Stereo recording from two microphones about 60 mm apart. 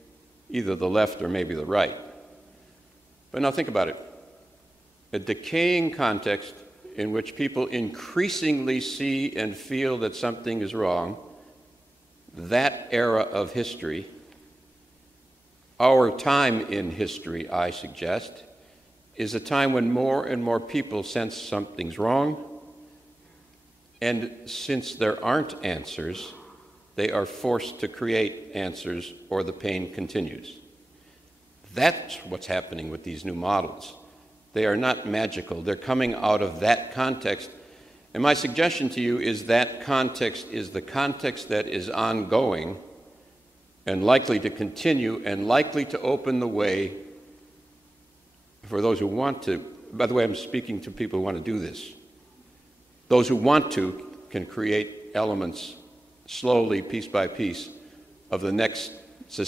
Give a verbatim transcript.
either the left or maybe the right. But now think about it. A decaying context in which people increasingly see and feel that something is wrong, that era of history, our time in history, I suggest, is a time when more and more people sense something's wrong, and since there aren't answers, they are forced to create answers or the pain continues. That's what's happening with these new models. They are not magical. They're coming out of that context. And my suggestion to you is that context is the context that is ongoing and likely to continue and likely to open the way for those who want to. By the way, I'm speaking to people who want to do this. Those who want to can create elements slowly, piece by piece, of the next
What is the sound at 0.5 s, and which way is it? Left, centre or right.
A man's voice, centre.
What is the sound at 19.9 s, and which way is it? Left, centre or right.
A man's voice, centre.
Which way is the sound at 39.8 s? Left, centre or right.
Centre.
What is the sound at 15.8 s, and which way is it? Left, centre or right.
A man's voice, centre.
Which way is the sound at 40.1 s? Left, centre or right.
Centre.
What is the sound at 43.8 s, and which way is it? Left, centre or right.
A man's voice, centre.